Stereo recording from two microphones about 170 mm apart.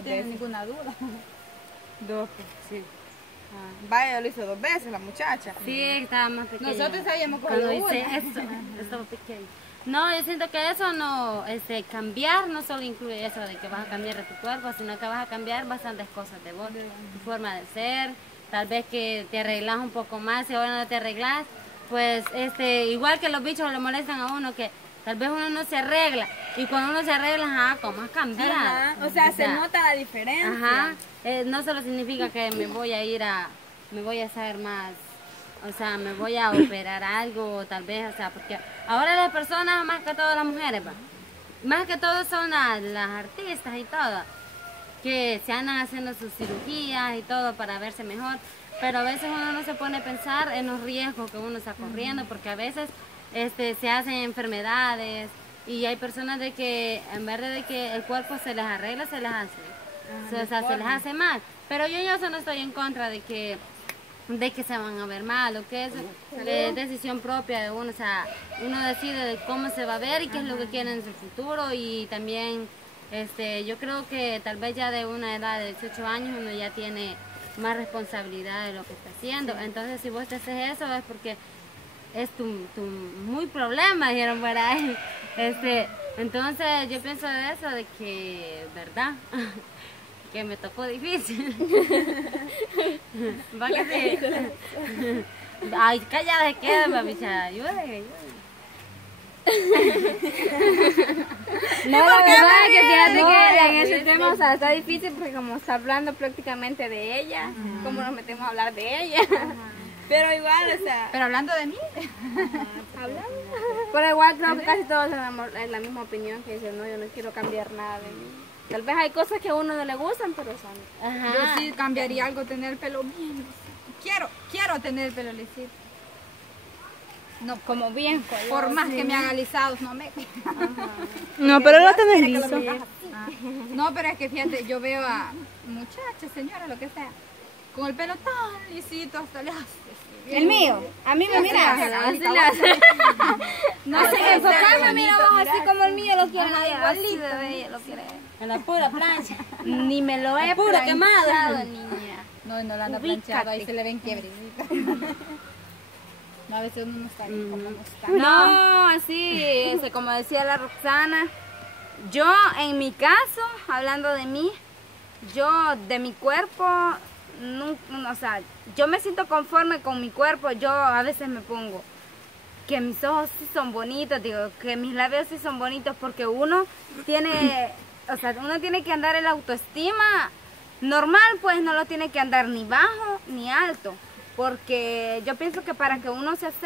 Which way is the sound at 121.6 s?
Centre (ahead or behind).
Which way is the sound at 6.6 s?
65° left (ahead or behind).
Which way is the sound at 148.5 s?
35° left (ahead or behind).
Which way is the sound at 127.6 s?
40° right (ahead or behind).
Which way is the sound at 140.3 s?
40° right (ahead or behind).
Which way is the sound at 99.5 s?
30° left (ahead or behind).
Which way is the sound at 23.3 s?
5° right (ahead or behind).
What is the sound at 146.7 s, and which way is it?
A woman's voice, 10° right (ahead or behind).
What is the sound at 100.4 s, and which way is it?
Speech, 65° left (ahead or behind).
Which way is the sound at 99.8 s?
45° left (ahead or behind).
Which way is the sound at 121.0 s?
45° right (ahead or behind).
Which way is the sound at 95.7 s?
Centre (ahead or behind).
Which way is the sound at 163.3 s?
Centre (ahead or behind).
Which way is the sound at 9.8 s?
10° right (ahead or behind).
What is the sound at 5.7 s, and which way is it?
Speech, 55° right (ahead or behind).